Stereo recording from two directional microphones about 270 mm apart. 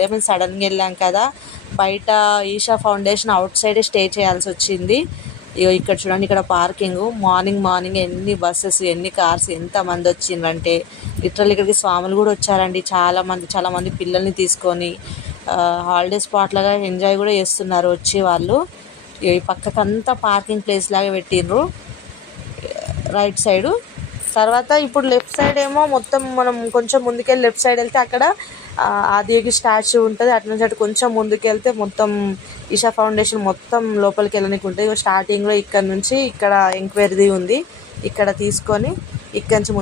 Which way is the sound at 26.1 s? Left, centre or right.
Centre.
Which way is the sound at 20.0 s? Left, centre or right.
Left.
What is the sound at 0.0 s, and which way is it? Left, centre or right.
Speech, left.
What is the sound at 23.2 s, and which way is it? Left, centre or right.
Speech, left.